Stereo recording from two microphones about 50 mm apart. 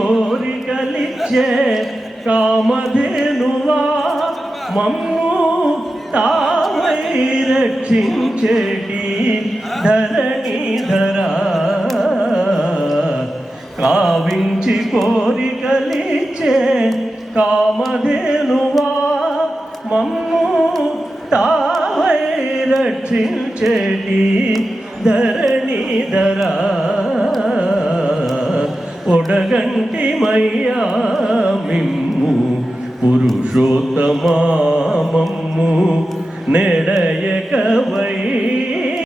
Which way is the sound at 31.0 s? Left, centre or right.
Centre.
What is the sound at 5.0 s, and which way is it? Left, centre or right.
Music, centre.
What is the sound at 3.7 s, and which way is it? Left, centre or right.
Carnatic music, centre.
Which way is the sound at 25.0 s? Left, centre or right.
Centre.